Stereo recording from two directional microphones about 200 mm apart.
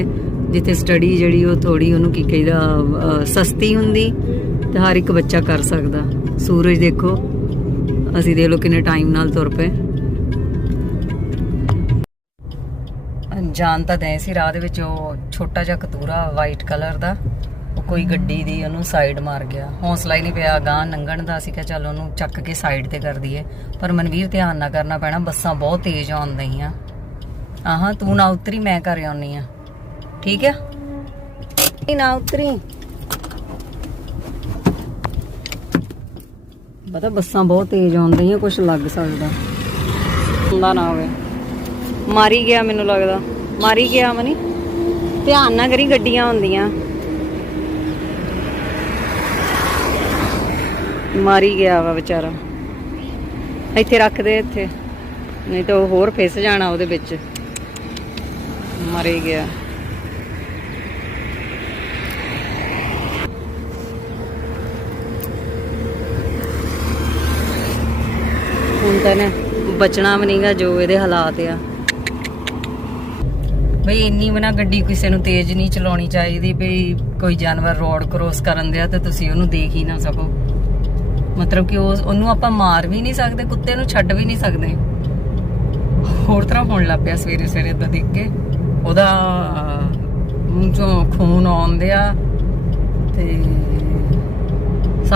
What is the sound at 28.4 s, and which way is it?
Speech, centre (ahead or behind).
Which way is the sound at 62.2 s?
55° left (ahead or behind).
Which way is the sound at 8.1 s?
5° left (ahead or behind).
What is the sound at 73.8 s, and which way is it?
Speech, centre (ahead or behind).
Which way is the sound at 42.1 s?
5° left (ahead or behind).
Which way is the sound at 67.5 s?
45° left (ahead or behind).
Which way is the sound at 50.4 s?
50° left (ahead or behind).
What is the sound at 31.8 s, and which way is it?
Speech, centre (ahead or behind).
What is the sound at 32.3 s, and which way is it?
Speech, 15° right (ahead or behind).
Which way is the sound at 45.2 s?
10° right (ahead or behind).